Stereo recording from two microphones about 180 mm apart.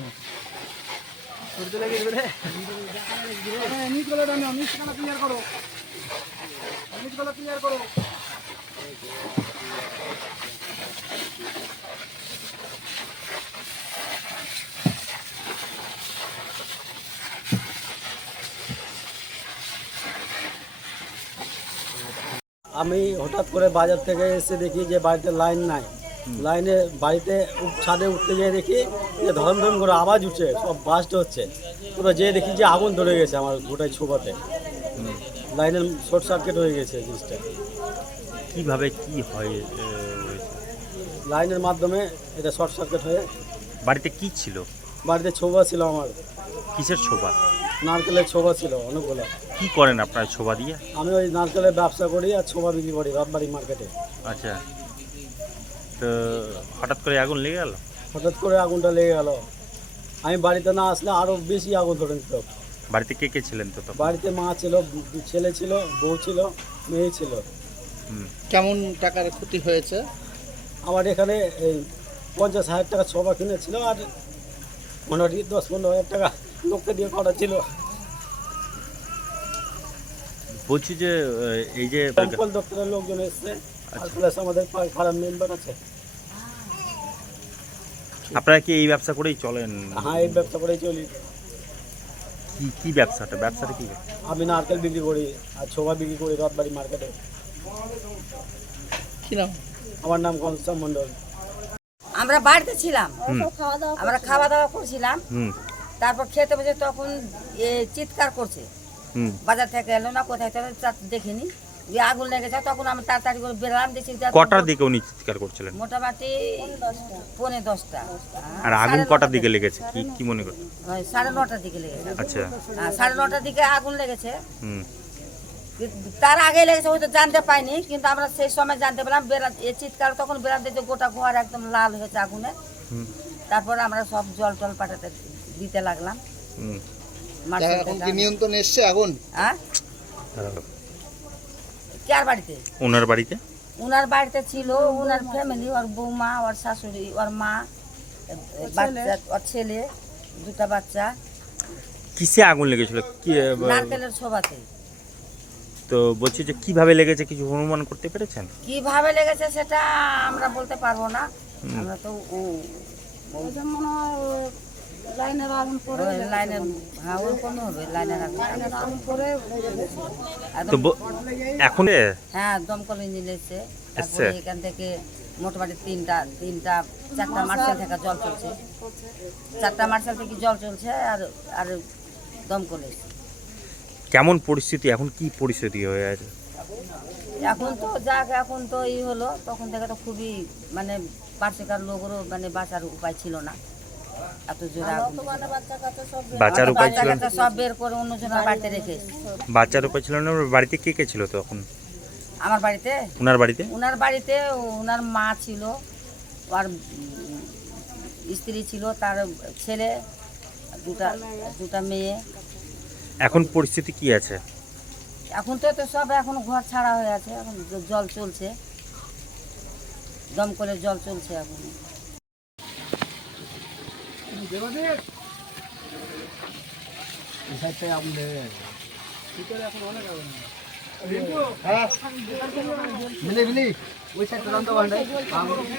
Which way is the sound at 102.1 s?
5° right (ahead or behind).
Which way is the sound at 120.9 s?
5° left (ahead or behind).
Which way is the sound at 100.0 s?
Centre (ahead or behind).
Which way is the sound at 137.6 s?
55° right (ahead or behind).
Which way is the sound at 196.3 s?
10° right (ahead or behind).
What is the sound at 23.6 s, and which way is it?
Speech, centre (ahead or behind).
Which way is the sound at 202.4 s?
Centre (ahead or behind).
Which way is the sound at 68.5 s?
50° right (ahead or behind).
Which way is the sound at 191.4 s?
Centre (ahead or behind).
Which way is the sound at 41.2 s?
Centre (ahead or behind).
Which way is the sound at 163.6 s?
25° left (ahead or behind).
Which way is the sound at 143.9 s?
5° left (ahead or behind).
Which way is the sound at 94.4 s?
Centre (ahead or behind).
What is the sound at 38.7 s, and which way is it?
Speech, 5° right (ahead or behind).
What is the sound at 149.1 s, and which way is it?
Speech, centre (ahead or behind).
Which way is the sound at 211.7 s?
5° left (ahead or behind).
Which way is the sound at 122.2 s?
10° right (ahead or behind).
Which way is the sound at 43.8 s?
5° right (ahead or behind).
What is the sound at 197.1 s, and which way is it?
Speech, centre (ahead or behind).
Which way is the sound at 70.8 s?
Centre (ahead or behind).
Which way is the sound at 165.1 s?
25° left (ahead or behind).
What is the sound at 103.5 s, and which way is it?
Speech, 25° right (ahead or behind).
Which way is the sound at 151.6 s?
10° right (ahead or behind).